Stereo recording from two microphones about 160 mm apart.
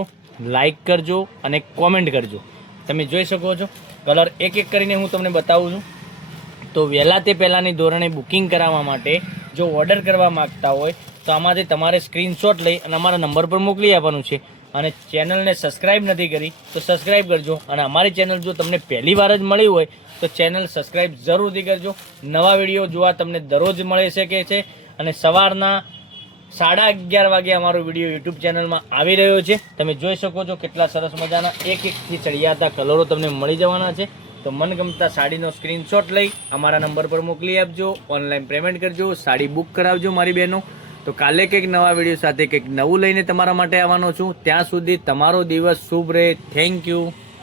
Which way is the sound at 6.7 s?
40° right (ahead or behind).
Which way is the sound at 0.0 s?
45° right (ahead or behind).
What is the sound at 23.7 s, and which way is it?
Speech, 50° right (ahead or behind).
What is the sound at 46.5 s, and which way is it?
Speech, 90° right.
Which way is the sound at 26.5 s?
50° right (ahead or behind).